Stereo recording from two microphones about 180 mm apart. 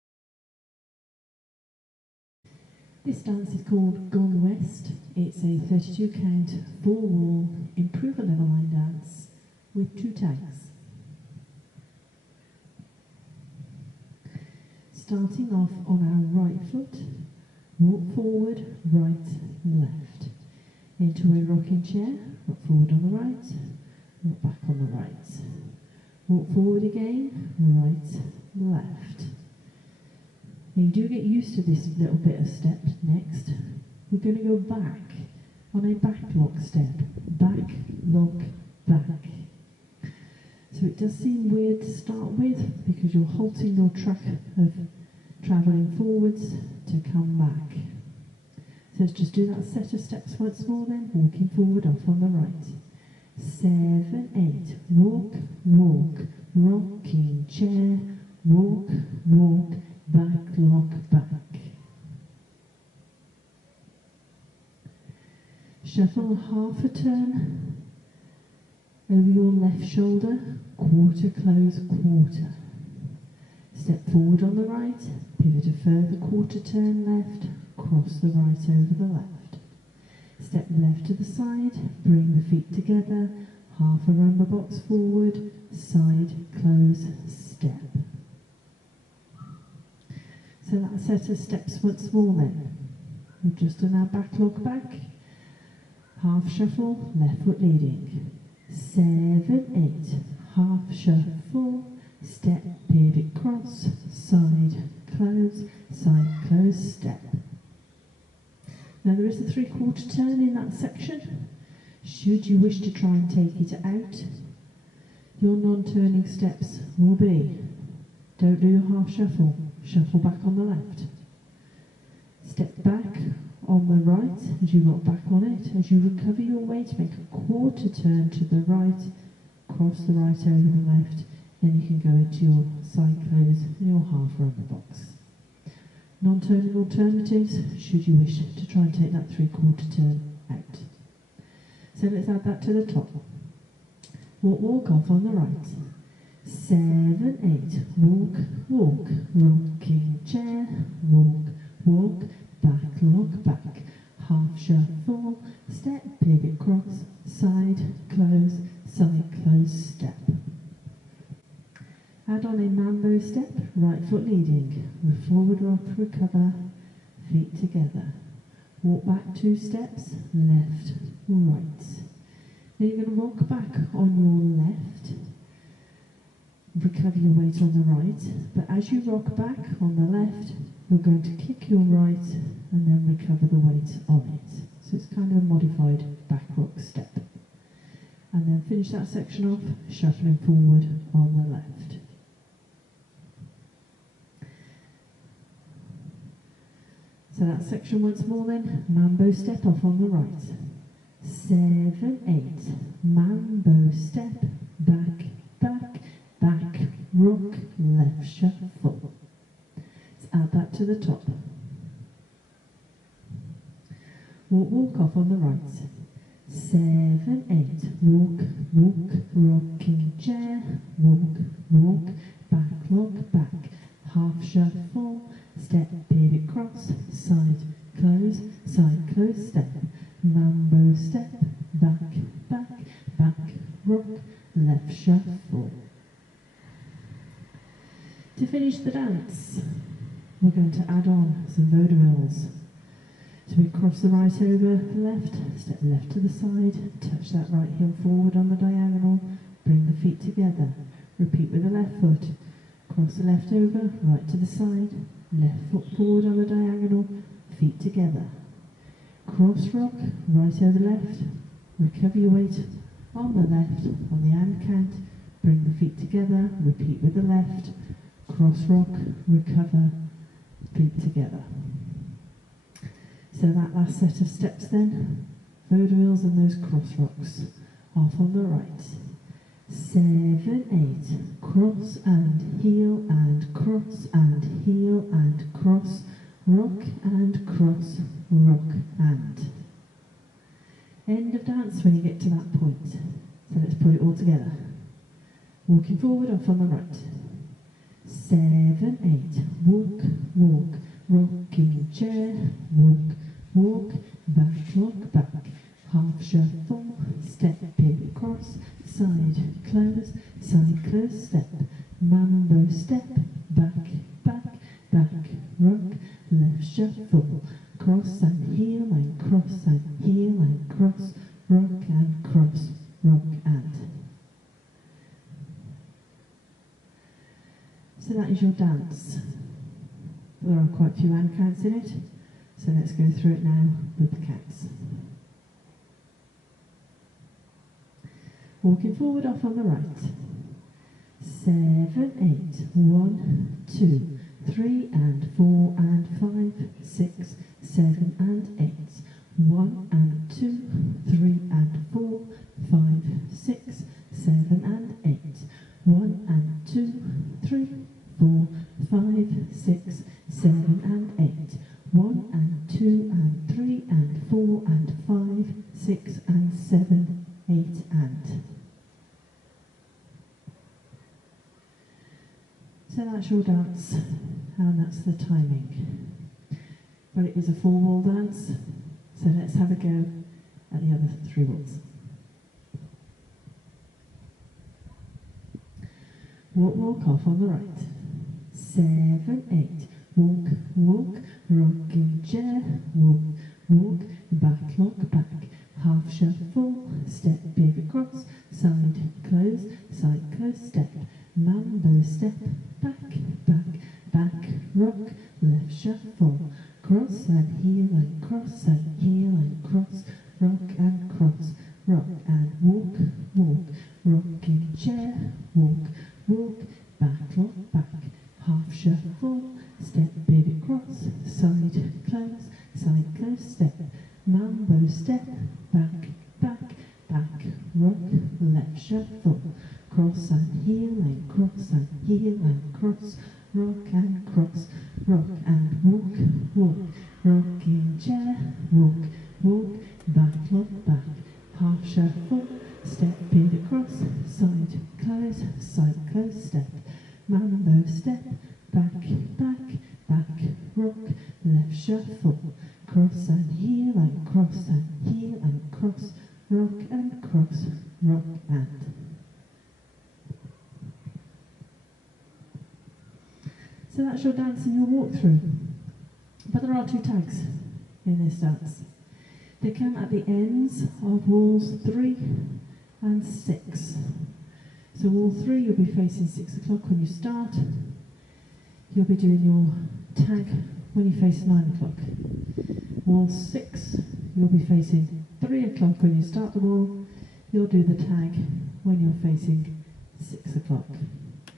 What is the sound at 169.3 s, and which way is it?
A woman's voice, 5° right (ahead or behind).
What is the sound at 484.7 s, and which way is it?
A woman's voice, 20° right (ahead or behind).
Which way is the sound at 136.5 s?
10° right (ahead or behind).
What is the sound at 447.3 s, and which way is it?
Speech, 20° right (ahead or behind).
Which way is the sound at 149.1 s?
5° right (ahead or behind).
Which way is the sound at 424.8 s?
5° right (ahead or behind).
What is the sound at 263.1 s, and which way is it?
A woman's voice, 10° right (ahead or behind).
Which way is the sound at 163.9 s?
5° right (ahead or behind).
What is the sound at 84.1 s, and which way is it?
Music, 25° right (ahead or behind).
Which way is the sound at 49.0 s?
5° right (ahead or behind).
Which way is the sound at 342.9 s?
25° right (ahead or behind).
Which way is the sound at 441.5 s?
5° right (ahead or behind).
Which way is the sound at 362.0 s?
25° right (ahead or behind).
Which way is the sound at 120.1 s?
25° right (ahead or behind).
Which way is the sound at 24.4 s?
25° right (ahead or behind).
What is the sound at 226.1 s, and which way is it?
Music, 5° right (ahead or behind).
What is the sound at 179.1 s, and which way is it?
A woman's voice, 20° right (ahead or behind).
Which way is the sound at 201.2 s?
5° right (ahead or behind).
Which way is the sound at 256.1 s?
15° right (ahead or behind).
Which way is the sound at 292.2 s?
25° right (ahead or behind).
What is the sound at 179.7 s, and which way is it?
A woman's voice, 25° right (ahead or behind).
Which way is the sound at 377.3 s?
25° right (ahead or behind).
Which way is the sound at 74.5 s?
15° right (ahead or behind).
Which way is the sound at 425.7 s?
15° right (ahead or behind).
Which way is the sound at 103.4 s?
15° right (ahead or behind).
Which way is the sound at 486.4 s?
25° right (ahead or behind).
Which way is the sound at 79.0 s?
25° right (ahead or behind).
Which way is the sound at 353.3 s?
5° right (ahead or behind).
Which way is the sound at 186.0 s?
10° right (ahead or behind).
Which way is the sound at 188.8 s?
5° right (ahead or behind).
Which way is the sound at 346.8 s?
5° right (ahead or behind).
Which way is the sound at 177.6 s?
20° right (ahead or behind).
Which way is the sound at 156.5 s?
30° right (ahead or behind).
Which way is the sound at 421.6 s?
5° right (ahead or behind).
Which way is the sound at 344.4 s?
10° right (ahead or behind).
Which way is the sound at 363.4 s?
5° right (ahead or behind).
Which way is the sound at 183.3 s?
25° right (ahead or behind).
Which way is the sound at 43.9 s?
5° right (ahead or behind).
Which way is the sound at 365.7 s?
5° right (ahead or behind).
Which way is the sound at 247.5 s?
25° right (ahead or behind).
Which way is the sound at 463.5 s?
5° right (ahead or behind).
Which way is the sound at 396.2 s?
20° right (ahead or behind).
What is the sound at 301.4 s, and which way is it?
Speech, 5° right (ahead or behind).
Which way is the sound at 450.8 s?
10° right (ahead or behind).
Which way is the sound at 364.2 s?
25° right (ahead or behind).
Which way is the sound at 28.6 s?
15° right (ahead or behind).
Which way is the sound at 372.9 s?
10° right (ahead or behind).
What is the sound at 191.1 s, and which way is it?
A woman's voice, 20° right (ahead or behind).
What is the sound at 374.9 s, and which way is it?
A woman's voice, 5° right (ahead or behind).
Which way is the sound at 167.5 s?
10° right (ahead or behind).